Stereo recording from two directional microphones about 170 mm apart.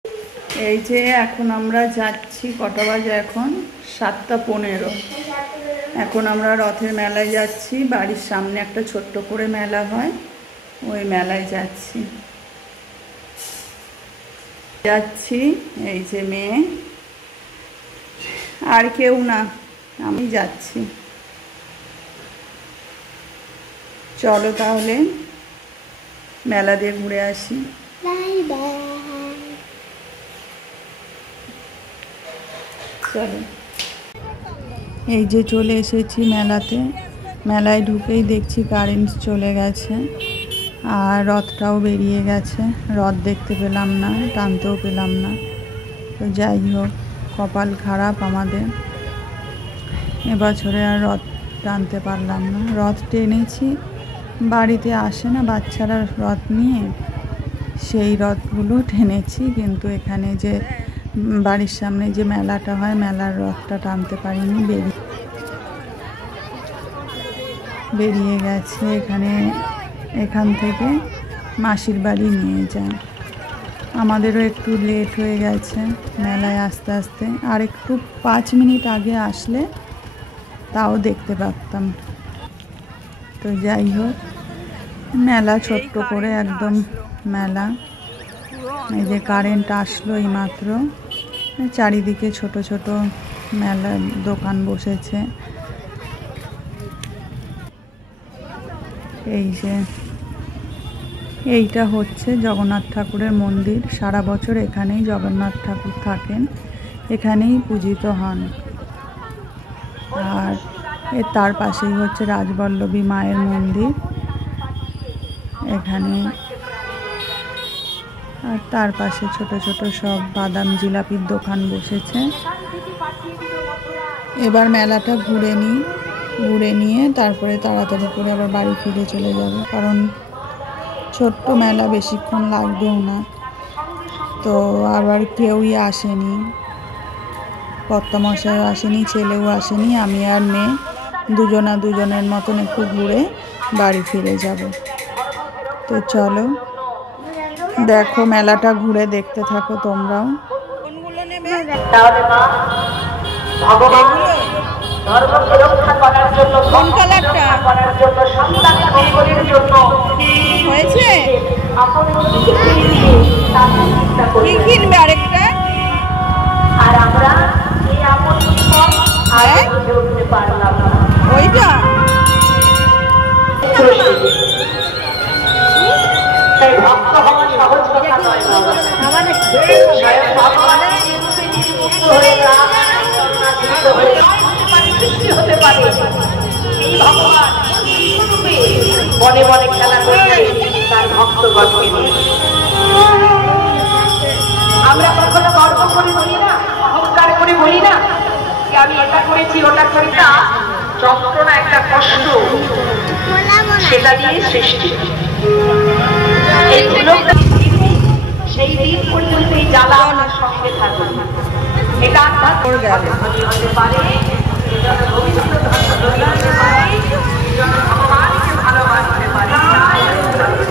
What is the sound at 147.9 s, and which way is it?
Speech, 30° left (ahead or behind).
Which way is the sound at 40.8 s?
5° left (ahead or behind).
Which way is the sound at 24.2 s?
30° right (ahead or behind).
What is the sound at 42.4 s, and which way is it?
Speech, 5° left (ahead or behind).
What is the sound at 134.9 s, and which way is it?
Speech, 40° left (ahead or behind).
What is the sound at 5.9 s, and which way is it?
A man's voice, 15° right (ahead or behind).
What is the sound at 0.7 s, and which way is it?
A man's voice, 15° right (ahead or behind).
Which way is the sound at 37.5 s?
30° left (ahead or behind).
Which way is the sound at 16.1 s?
10° right (ahead or behind).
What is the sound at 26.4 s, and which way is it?
Speech, 15° right (ahead or behind).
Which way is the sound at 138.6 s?
20° left (ahead or behind).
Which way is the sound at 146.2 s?
30° left (ahead or behind).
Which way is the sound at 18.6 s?
20° right (ahead or behind).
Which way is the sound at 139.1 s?
40° left (ahead or behind).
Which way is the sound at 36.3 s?
30° left (ahead or behind).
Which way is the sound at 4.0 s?
5° right (ahead or behind).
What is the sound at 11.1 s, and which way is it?
A man's voice, 10° right (ahead or behind).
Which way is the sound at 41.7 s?
25° left (ahead or behind).